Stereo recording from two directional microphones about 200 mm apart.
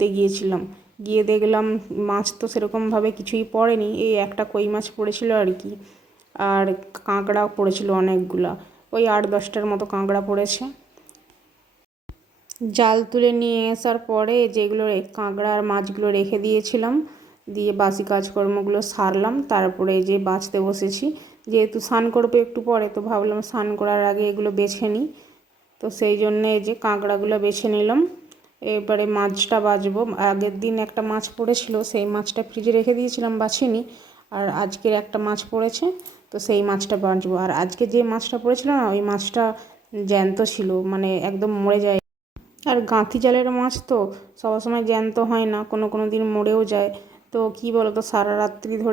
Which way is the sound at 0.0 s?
10° right (ahead or behind).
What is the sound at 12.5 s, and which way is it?
A woman's voice, 25° right (ahead or behind).